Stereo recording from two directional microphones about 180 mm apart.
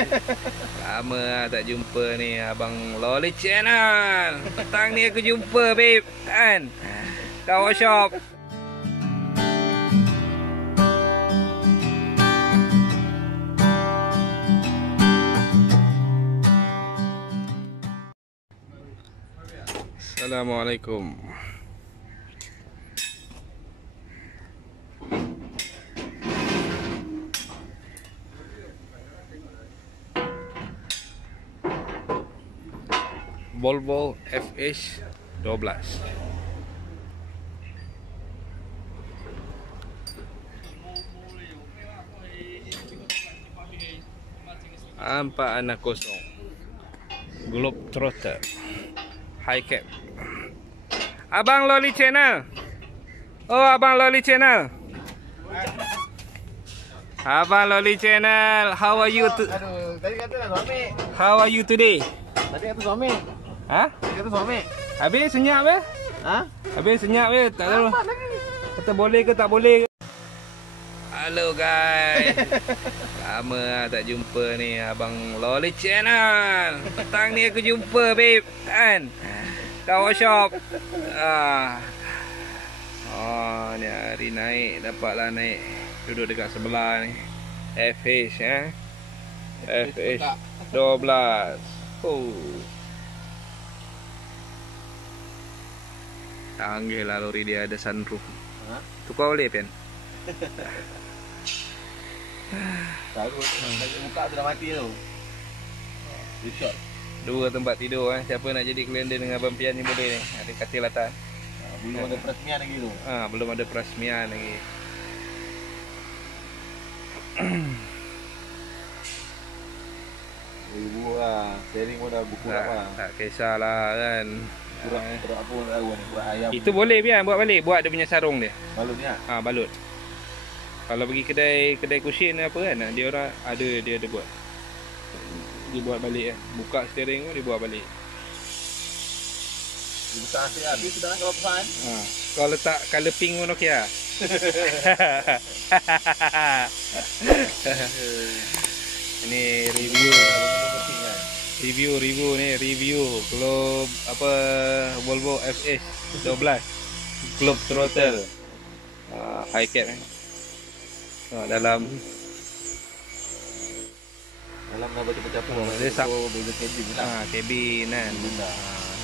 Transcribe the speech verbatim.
Lama tak jumpa ni Abang Loli Channel. Petang ni aku jumpa babe kan. Kat workshop. Assalamualaikum. Volvo F H dua belas. Empat anak kosong. Globetrotter. High cap. Abang Loli Channel. Oh, Abang Loli Channel. Abang Loli Channel. How are you? Aduh, tadi kata suami. How are you today? Tadi kata suami. Ha? Tadi kata suami. Habis senyap ke? Ha? Habis senyap ke? Tak tahu. Kata boleh ke tak boleh ke? Halo guys. Lama tak jumpa ni Abang Loli Channel. Petang ni aku jumpa babe kan. Kat workshop. Ah. Oh, ni hari naik, dapatlah naik. Duduk dekat sebelah ni. F H eh. F H dua belas. Oh. Canggih lah lori dia, ada sunroof. Ha? Tukar boleh Pian? Taruh, muka sudah mati tu. Shot. Dua tempat tidur eh. Siapa nak jadi klender dengan Abang Pian ni boleh ni. Ada katil atas. Ha, belum ha. ada perasmian lagi tu. Ha, belum ada perasmian lagi. Ibu lah, sharing pun dah buku tak, lah. Tak kisahlah kan. Kurang ha. Kurang apa pun tahu ni, kurang ayam. Itu boleh Pian buat balik, buat dia punya sarung dia. Balut ni ah. Ha, balut. Kalau pergi kedai kedai kusin apa kan, dia orang ada dia ada buat. Dia buat balik eh. Buka steering pun dia buat balik. Dia buka asyik habis sudah kalau pesan. Ha. Kau letak color pink pun okey ah. Ini review. Review review ni review Globe apa Volvo F H dua belas. Globetrotter. Uh, high cap ni. Oh, dalam dalam dah baca-baca apa dia sak beza cabin lah. Ha, cabin kan.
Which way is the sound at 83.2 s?
10° left (ahead or behind).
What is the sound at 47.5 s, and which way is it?
Cutlery, 35° left (ahead or behind).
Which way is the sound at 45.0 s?
25° left (ahead or behind).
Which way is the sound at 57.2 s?
5° left (ahead or behind).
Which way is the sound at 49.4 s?
20° left (ahead or behind).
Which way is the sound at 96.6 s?
20° left (ahead or behind).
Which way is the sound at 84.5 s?
20° left (ahead or behind).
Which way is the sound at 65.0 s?
20° right (ahead or behind).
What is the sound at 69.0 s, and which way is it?
Speech, 45° right (ahead or behind).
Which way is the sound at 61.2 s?
40° right (ahead or behind).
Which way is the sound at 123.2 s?
10° left (ahead or behind).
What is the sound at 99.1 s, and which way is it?
Speech, 15° left (ahead or behind).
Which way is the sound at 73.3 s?
5° left (ahead or behind).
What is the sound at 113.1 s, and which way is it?
Speech, 15° left (ahead or behind).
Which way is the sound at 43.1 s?
45° left (ahead or behind).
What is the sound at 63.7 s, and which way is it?
A man's voice, 30° right (ahead or behind).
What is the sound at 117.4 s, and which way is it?
Music, 10° left (ahead or behind).